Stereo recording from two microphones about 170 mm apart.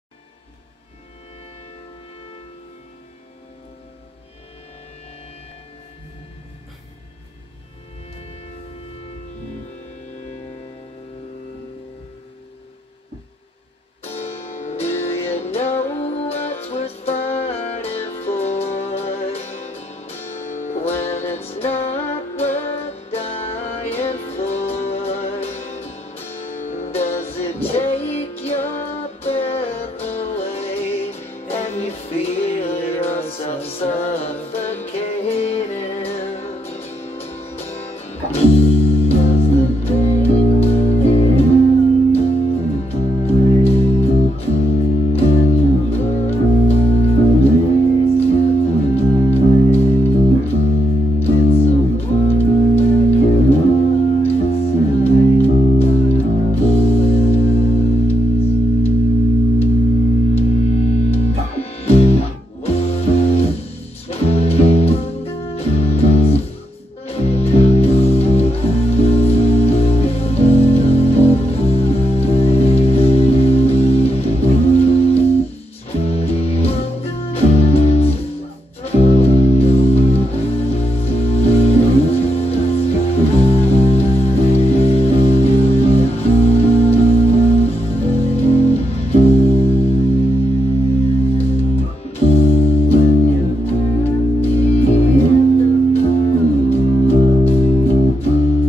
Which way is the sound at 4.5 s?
35° left (ahead or behind).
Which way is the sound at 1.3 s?
35° left (ahead or behind).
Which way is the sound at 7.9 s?
35° left (ahead or behind).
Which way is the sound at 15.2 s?
40° left (ahead or behind).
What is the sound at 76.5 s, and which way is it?
Music, 35° left (ahead or behind).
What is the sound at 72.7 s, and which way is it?
Music, 35° left (ahead or behind).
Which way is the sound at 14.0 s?
40° left (ahead or behind).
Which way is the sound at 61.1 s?
35° left (ahead or behind).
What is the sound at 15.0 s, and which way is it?
Music, 15° left (ahead or behind).